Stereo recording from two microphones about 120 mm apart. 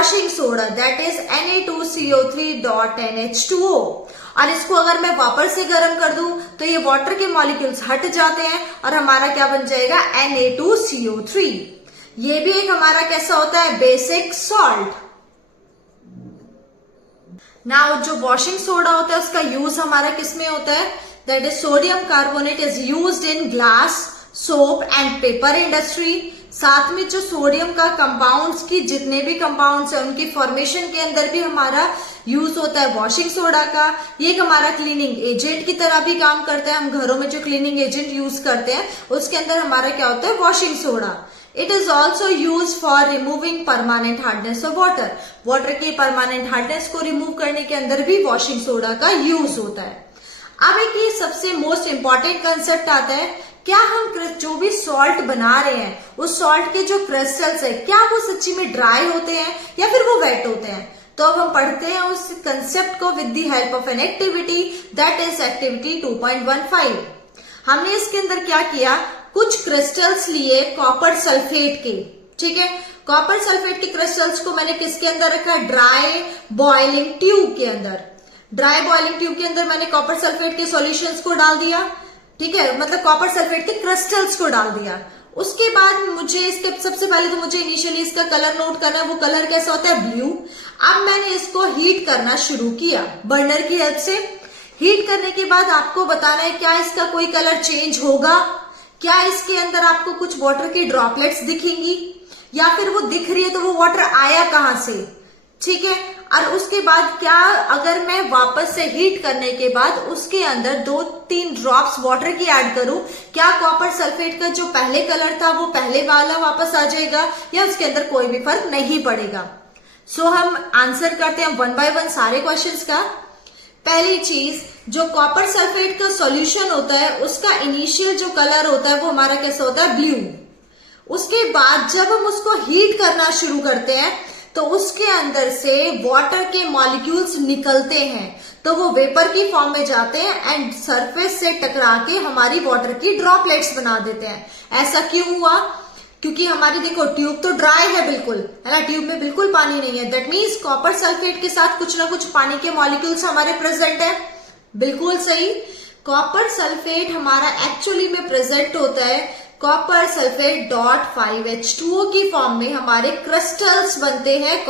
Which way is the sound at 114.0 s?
35° left (ahead or behind).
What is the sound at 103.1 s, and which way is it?
A woman's voice, 20° left (ahead or behind).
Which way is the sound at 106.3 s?
25° left (ahead or behind).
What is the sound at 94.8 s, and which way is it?
A woman's voice, 25° left (ahead or behind).